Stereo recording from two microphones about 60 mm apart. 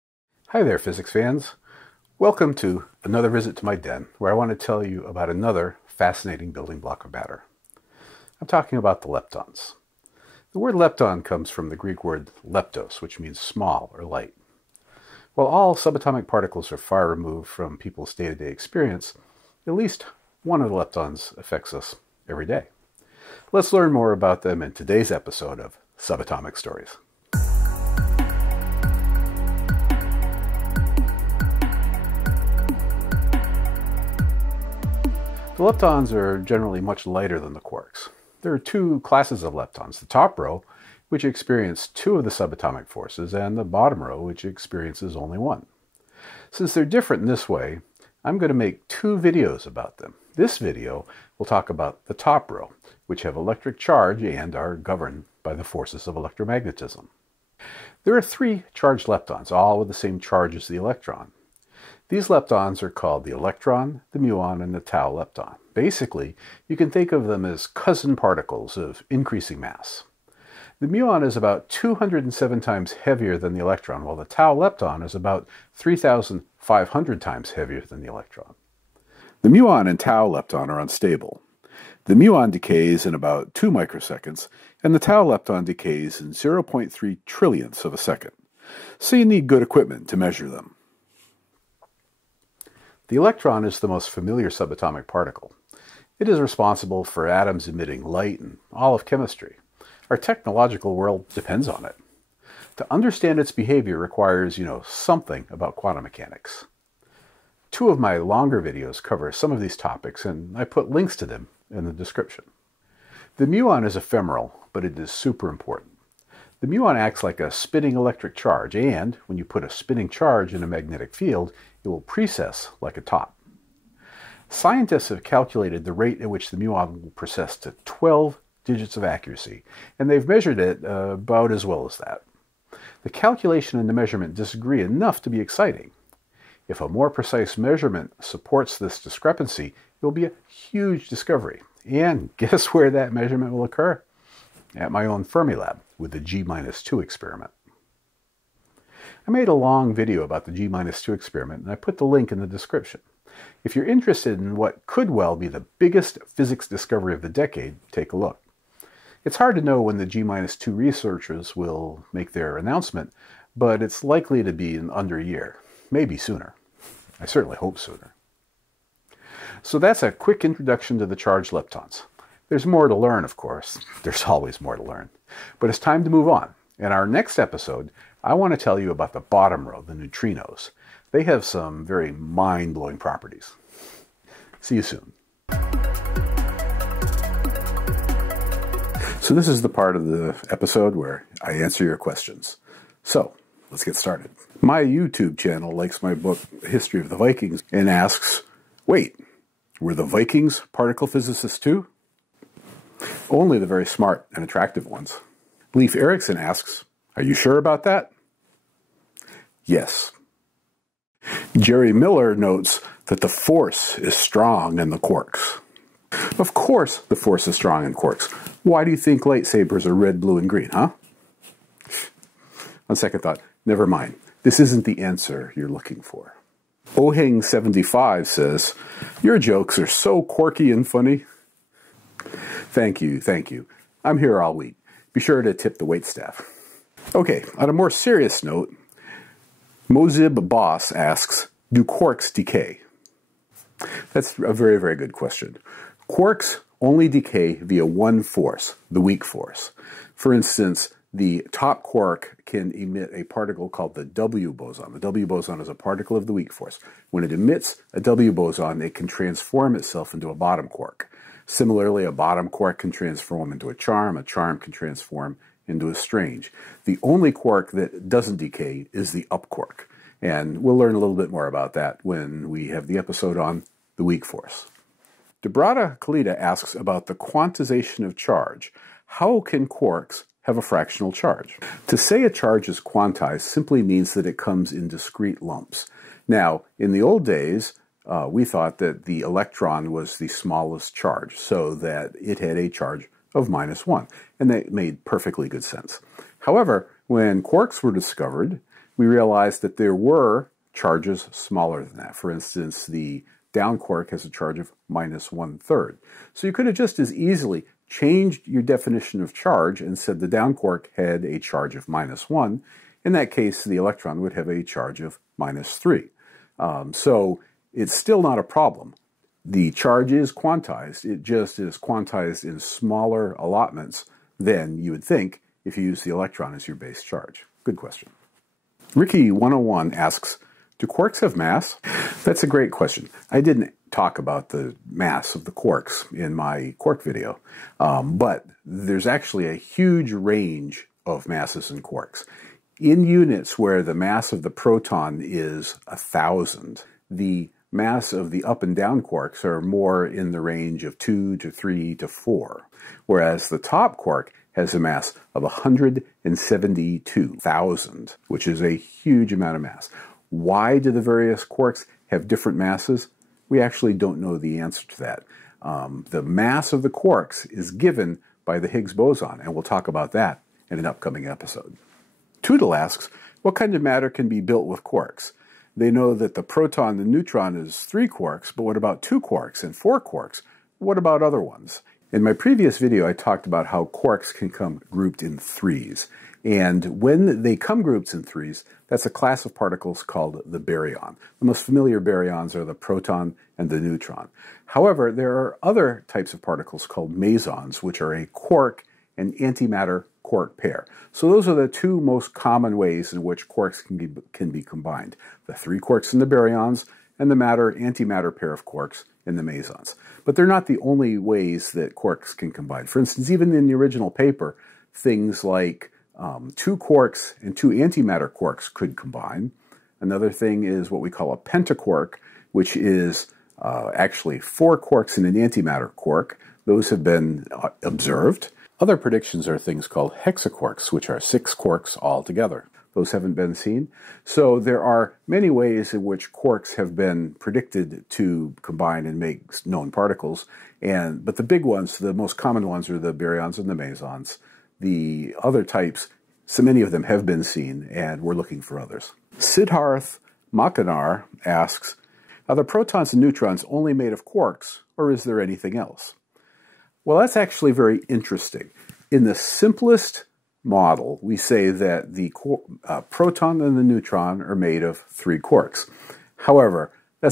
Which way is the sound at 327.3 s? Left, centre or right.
Left.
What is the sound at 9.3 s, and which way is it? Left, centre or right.
Speech, left.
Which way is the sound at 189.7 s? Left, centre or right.
Left.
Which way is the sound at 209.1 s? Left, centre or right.
Left.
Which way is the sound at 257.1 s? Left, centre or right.
Left.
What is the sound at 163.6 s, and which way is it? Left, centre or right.
Speech, centre.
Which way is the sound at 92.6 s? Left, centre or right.
Left.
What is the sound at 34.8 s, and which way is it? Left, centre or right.
Music, centre.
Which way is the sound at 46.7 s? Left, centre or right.
Left.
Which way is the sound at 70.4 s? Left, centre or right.
Left.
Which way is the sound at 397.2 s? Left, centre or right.
Left.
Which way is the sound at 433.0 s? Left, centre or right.
Left.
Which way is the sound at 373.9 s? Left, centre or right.
Left.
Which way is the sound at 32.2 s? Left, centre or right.
Centre.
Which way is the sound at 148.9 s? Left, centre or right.
Left.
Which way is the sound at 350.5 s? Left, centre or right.
Left.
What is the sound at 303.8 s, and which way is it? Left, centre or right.
Speech, left.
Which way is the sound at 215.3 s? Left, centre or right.
Left.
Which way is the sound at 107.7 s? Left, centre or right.
Centre.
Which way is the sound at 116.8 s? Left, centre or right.
Left.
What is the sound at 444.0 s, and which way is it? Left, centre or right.
Speech, left.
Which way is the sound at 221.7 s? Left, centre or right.
Left.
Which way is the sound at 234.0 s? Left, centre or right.
Left.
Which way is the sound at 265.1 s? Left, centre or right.
Left.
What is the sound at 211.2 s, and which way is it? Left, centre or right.
Speech, left.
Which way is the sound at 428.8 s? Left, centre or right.
Left.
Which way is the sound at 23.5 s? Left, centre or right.
Left.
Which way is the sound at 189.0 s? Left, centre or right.
Left.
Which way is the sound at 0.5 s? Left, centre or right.
Left.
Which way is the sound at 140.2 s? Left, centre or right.
Centre.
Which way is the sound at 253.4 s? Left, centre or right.
Left.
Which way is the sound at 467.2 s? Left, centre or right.
Left.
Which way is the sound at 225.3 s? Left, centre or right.
Left.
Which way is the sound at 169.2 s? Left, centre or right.
Left.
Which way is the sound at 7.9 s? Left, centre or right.
Left.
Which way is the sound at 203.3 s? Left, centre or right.
Left.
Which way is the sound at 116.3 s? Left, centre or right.
Centre.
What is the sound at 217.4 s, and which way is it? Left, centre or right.
Speech, left.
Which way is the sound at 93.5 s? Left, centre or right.
Left.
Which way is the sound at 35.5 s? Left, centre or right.
Left.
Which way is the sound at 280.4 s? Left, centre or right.
Left.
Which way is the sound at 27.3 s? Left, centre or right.
Centre.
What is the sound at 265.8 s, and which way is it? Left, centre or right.
Speech, left.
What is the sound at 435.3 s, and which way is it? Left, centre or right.
Speech, left.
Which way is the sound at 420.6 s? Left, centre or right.
Left.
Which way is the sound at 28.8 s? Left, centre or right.
Centre.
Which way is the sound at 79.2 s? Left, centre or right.
Left.